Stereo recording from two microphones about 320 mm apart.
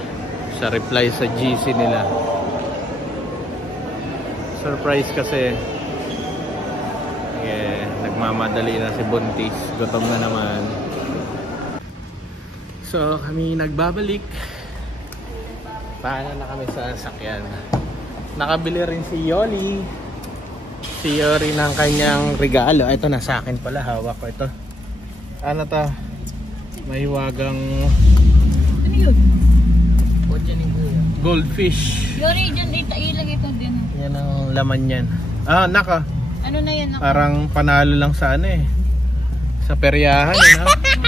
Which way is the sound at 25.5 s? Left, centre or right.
Centre.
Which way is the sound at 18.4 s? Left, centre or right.
Centre.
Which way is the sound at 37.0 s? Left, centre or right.
Centre.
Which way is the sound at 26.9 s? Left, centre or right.
Centre.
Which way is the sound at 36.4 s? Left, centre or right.
Left.